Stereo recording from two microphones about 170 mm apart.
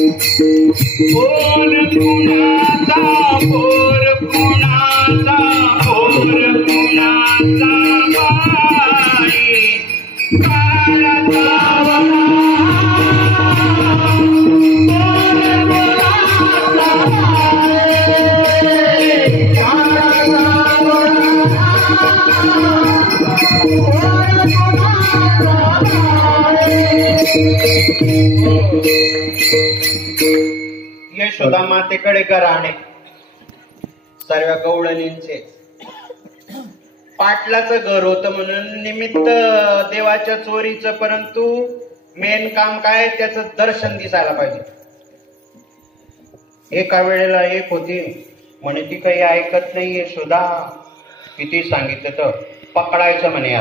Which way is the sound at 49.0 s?
55° left (ahead or behind).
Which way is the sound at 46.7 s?
55° left (ahead or behind).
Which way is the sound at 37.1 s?
55° left (ahead or behind).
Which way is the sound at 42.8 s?
55° left (ahead or behind).